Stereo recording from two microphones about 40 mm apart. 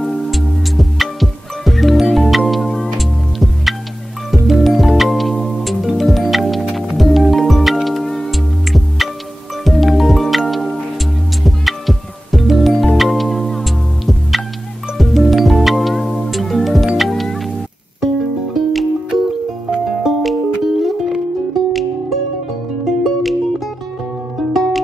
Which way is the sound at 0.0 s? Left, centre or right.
Centre.